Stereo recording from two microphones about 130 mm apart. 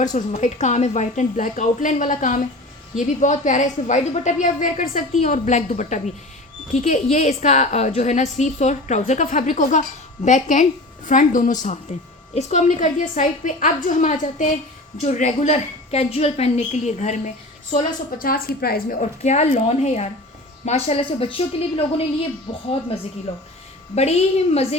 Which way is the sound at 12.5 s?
65° left (ahead or behind).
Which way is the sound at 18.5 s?
90° left.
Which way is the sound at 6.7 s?
60° left (ahead or behind).